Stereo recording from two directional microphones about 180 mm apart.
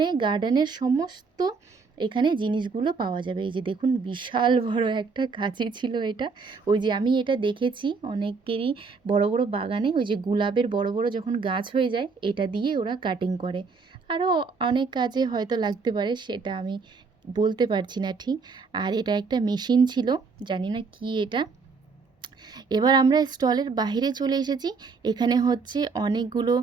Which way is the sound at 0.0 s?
25° right (ahead or behind).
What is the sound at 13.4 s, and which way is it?
Speech, 25° right (ahead or behind).